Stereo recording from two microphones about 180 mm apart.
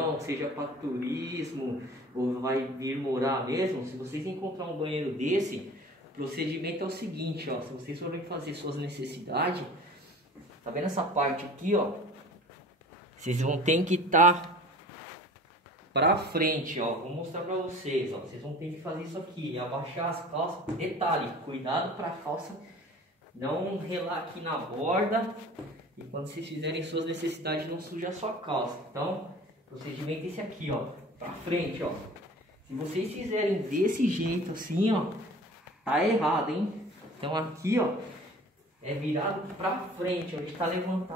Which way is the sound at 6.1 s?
60° right (ahead or behind).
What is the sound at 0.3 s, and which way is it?
A man's voice, 15° right (ahead or behind).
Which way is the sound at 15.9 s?
70° right (ahead or behind).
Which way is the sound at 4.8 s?
35° right (ahead or behind).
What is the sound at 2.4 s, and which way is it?
A man's voice, 20° right (ahead or behind).